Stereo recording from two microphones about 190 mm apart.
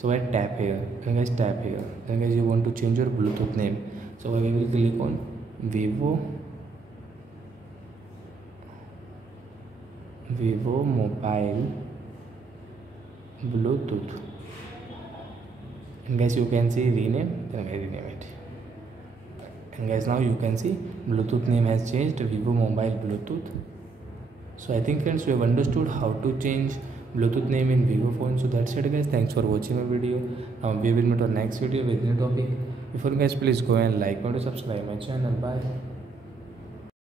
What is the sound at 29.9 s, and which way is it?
A man's voice, 35° right (ahead or behind).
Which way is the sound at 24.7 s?
40° right (ahead or behind).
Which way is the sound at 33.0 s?
60° right (ahead or behind).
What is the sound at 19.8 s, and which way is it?
A man's voice, 40° right (ahead or behind).